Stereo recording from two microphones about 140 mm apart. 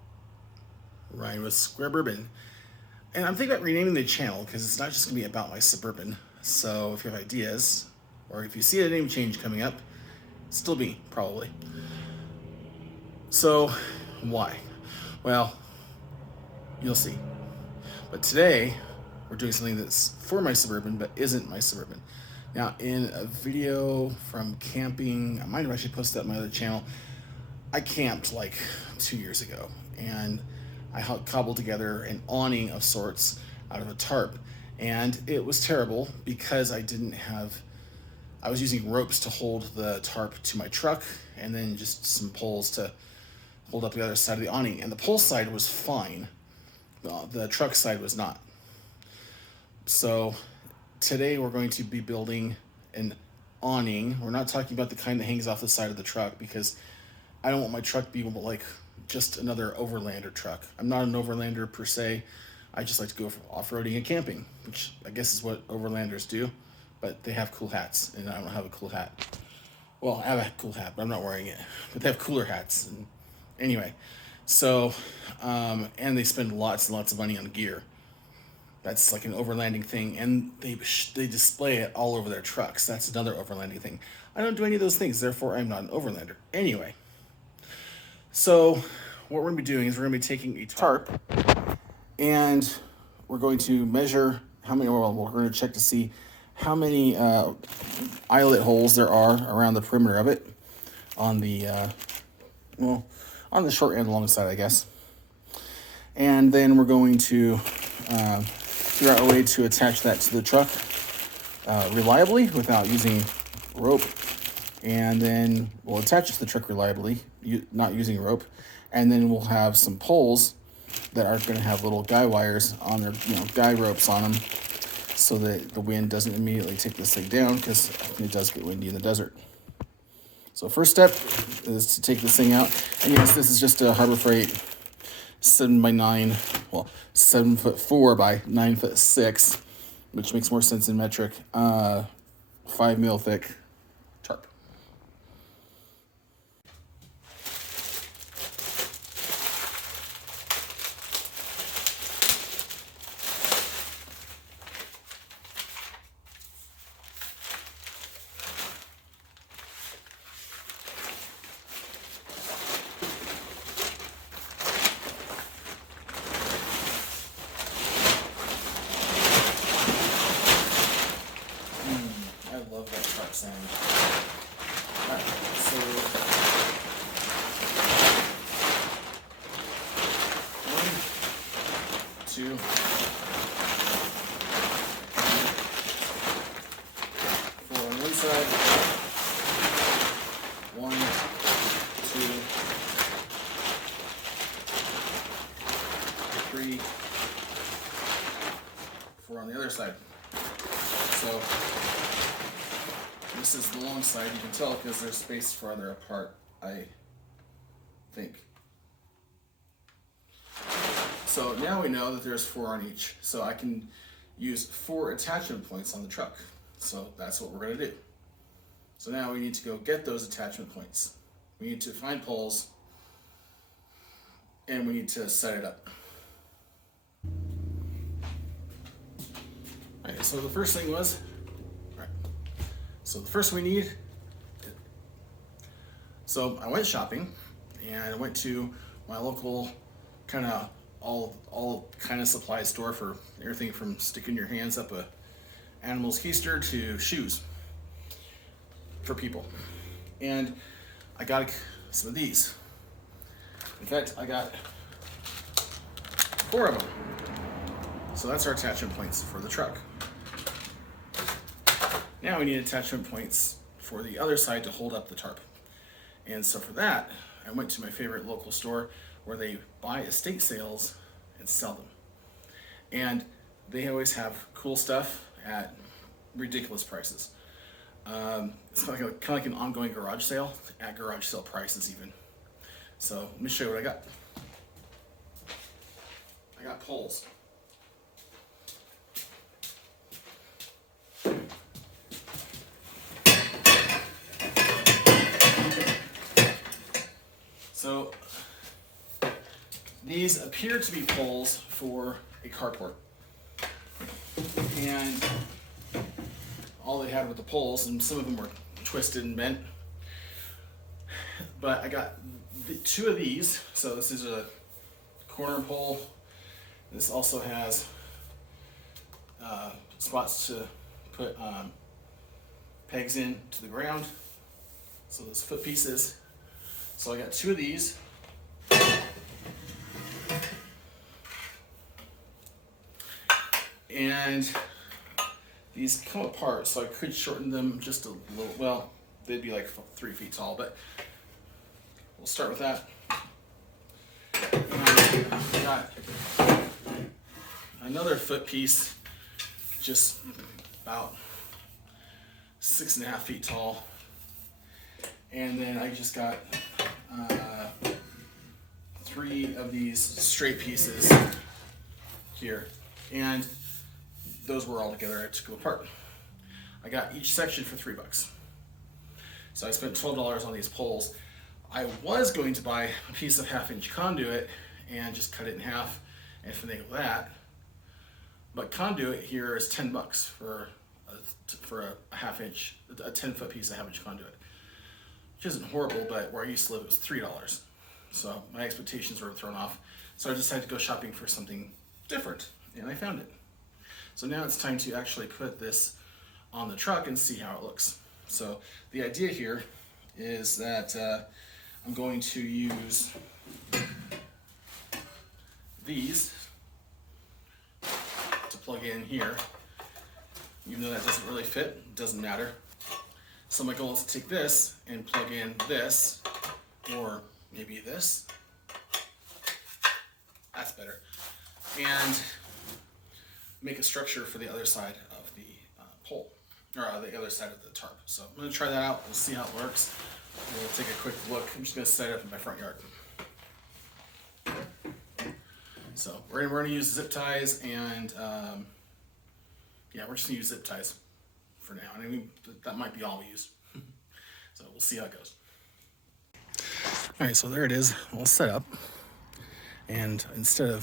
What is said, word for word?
Riding with Squareburbon. And I'm thinking about renaming the channel because it's not just going to be about my Suburban. So if you have ideas, or if you see a name change coming up, still me, probably. So, why? Well, you'll see. But today, we're doing something that's for my Suburban, but isn't my Suburban. Now, in a video from camping, I might have actually posted that on my other channel, I camped like two years ago, and I cobbled together an awning of sorts out of a tarp, and it was terrible because I didn't have, I was using ropes to hold the tarp to my truck, and then just some poles to hold up the other side of the awning, and the pole side was fine, the, the truck side was not. So today we're going to be building an awning. We're not talking about the kind that hangs off the side of the truck, because I don't want my truck to be like just another overlander truck. I'm not an overlander per se. I just like to go for off-roading and camping, which I guess is what overlanders do, but they have cool hats, and I don't have a cool hat. Well, I have a cool hat, but I'm not wearing it. But they have cooler hats. And anyway, so, um, and they spend lots and lots of money on gear. That's like an overlanding thing, and they they display it all over their trucks. That's another overlanding thing. I don't do any of those things, therefore I'm not an overlander. Anyway, so what we're going to be doing is we're going to be taking a tarp, and we're going to measure how many, well, we're going to check to see how many uh, eyelet holes there are around the perimeter of it on the, uh, well, on the short end along the side, I guess. And then we're going to uh, figure out a way to attach that to the truck uh, reliably without using rope. And then we'll attach it to the truck reliably, not using rope. And then we'll have some poles that are going to have little guy wires on their, you know, guy ropes on them, so that the wind doesn't immediately take this thing down, because it does get windy in the desert. So first step is to take this thing out. And yes, this is just a Harbor Freight seven by nine, well, seven foot four by nine foot six, which makes more sense in metric, uh, five mil thick tarp. Sound. All right, so one, two, four on one side, one, two, three, four on the other side. So this is the long side. You can tell because there's space farther apart, I think. So now we know that there's four on each. So I can use four attachment points on the truck. So that's what we're going to do. So now we need to go get those attachment points. We need to find poles, and we need to set it up. Okay, so the first thing was, all right, so the first we need, so I went shopping and I went to my local kind of all all kind of supply store for everything from sticking your hands up a animal's keister to shoes for people. And I got some of these. In fact, I got four of them. So that's our attachment points for the truck. Now we need attachment points for the other side to hold up the tarp. And so for that, I went to my favorite local store where they buy estate sales and sell them. And they always have cool stuff at ridiculous prices. Um, it's kind of, like a, kind of like an ongoing garage sale at garage sale prices even. So let me show you what I got. I got poles. So these appear to be poles for a carport. And all they had with the poles, and some of them were twisted and bent. But I got the, two of these. So this is a corner pole. This also has uh, spots to put um, pegs in to the ground. So those foot pieces. So I got two of these. And these come apart, so I could shorten them just a little. Well, they'd be like three feet tall, but we'll start with that. And I got another foot piece, just about six and a half feet tall. And then I just got uh, three of these straight pieces here. And those were all together. I took them apart. I got each section for three bucks. So I spent twelve dollars on these poles. I was going to buy a piece of half inch conduit and just cut it in half and finagle that. But conduit here is ten bucks for a, for a, a half inch, a ten foot piece of half inch conduit. Which isn't horrible, but where I used to live it was three dollars. So my expectations were thrown off. So I decided to go shopping for something different, and I found it. So now it's time to actually put this on the truck and see how it looks. So the idea here is that uh, I'm going to use these to plug in here. Even though that doesn't really fit, it doesn't matter. So my goal is to take this and plug in this, or maybe this. That's better. And make a structure for the other side of the uh, pole, or uh, the other side of the tarp. So I'm going to try that out. We'll see how it works. We'll take a quick look. I'm just going to set it up in my front yard. So we're going to use zip ties, and um, yeah, we're just going to use zip ties for now. I mean, that might be all we use. So we'll see how it goes. All right, so there it is, all set up. And instead of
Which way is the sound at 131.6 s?
50° right (ahead or behind).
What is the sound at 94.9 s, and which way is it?
Speech, 40° right (ahead or behind).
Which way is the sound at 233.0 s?
20° right (ahead or behind).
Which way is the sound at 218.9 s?
30° right (ahead or behind).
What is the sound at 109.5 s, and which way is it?
Speech, 55° right (ahead or behind).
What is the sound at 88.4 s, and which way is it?
Speech, 30° left (ahead or behind).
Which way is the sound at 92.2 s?
35° right (ahead or behind).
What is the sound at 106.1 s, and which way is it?
Speech, 40° right (ahead or behind).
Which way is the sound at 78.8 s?
25° left (ahead or behind).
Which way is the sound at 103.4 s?
65° right (ahead or behind).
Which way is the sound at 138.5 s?
45° right (ahead or behind).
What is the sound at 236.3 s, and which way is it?
Speech, 25° right (ahead or behind).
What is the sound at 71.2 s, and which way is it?
Speech, 20° left (ahead or behind).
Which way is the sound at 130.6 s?
55° right (ahead or behind).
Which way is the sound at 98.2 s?
70° right (ahead or behind).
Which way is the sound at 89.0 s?
15° left (ahead or behind).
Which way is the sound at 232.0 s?
20° right (ahead or behind).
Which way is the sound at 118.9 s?
60° right (ahead or behind).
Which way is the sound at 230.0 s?
40° right (ahead or behind).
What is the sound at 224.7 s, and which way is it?
Speech, 30° right (ahead or behind).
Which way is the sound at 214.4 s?
30° right (ahead or behind).